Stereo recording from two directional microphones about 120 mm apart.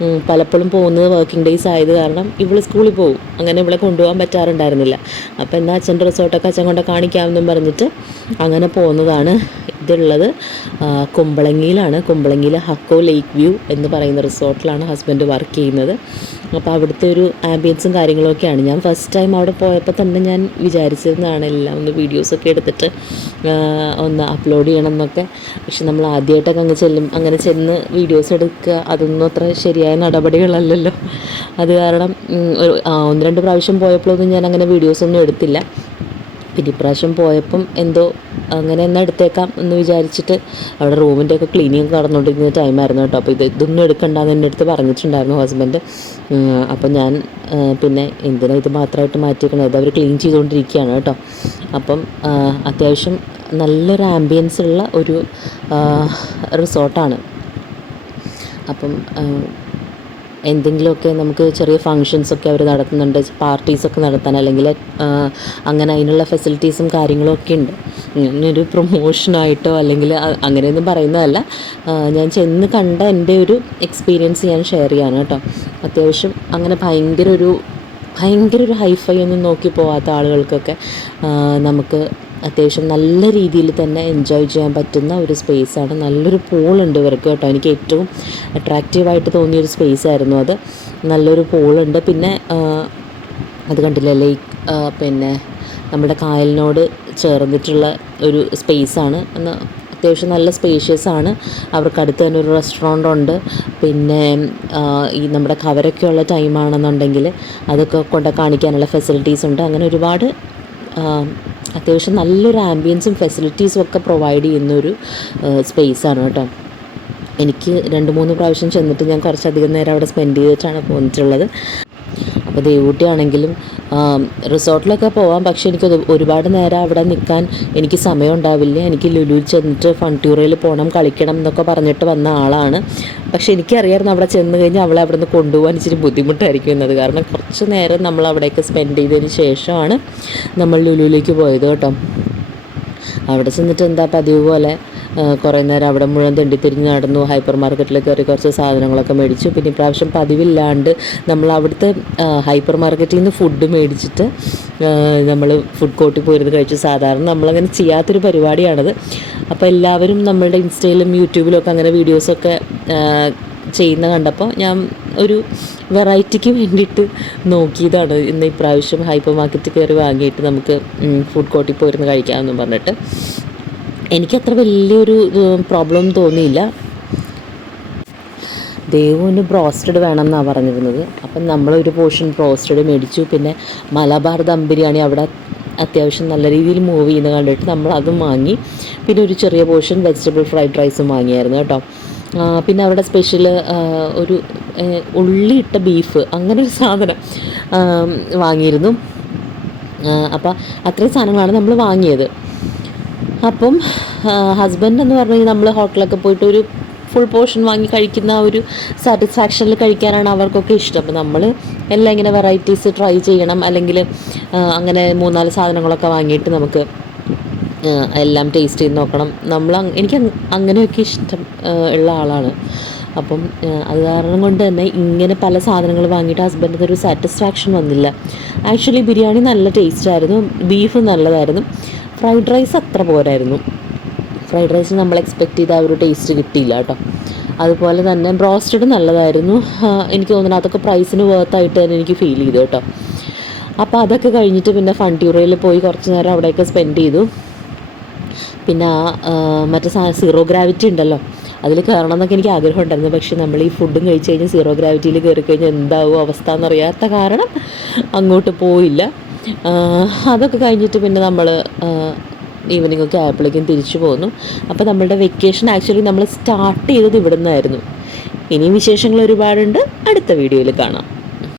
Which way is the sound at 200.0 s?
50° left (ahead or behind).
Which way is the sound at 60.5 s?
45° left (ahead or behind).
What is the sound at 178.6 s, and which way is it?
Speech, 25° left (ahead or behind).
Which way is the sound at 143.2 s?
45° left (ahead or behind).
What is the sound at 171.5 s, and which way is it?
Speech, 45° left (ahead or behind).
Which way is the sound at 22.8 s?
70° left (ahead or behind).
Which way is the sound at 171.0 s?
30° left (ahead or behind).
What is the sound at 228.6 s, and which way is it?
Speech, 50° left (ahead or behind).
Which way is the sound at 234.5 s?
40° left (ahead or behind).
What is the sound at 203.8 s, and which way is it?
Speech, 45° left (ahead or behind).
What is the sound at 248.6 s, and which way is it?
Speech, 50° left (ahead or behind).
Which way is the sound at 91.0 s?
50° left (ahead or behind).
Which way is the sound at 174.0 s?
50° left (ahead or behind).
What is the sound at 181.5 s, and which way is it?
Speech, 30° left (ahead or behind).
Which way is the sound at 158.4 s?
55° left (ahead or behind).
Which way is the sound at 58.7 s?
40° left (ahead or behind).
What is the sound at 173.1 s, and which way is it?
Speech, 30° left (ahead or behind).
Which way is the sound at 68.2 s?
50° left (ahead or behind).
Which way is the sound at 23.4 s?
60° left (ahead or behind).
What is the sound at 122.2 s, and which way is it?
Speech, 50° left (ahead or behind).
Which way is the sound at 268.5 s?
70° left (ahead or behind).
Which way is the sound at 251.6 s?
40° left (ahead or behind).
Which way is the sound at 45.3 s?
50° left (ahead or behind).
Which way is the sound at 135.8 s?
50° left (ahead or behind).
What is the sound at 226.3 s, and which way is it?
Speech, 50° left (ahead or behind).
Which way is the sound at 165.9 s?
50° left (ahead or behind).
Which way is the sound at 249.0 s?
50° left (ahead or behind).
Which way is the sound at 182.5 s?
45° left (ahead or behind).